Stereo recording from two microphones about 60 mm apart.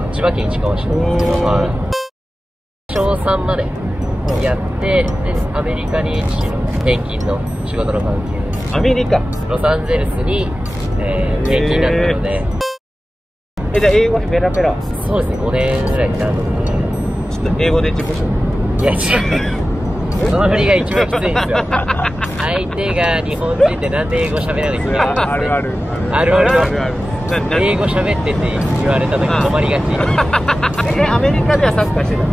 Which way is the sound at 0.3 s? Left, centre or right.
Centre.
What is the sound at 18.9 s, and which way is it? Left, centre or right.
Speech, right.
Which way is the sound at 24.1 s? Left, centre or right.
Centre.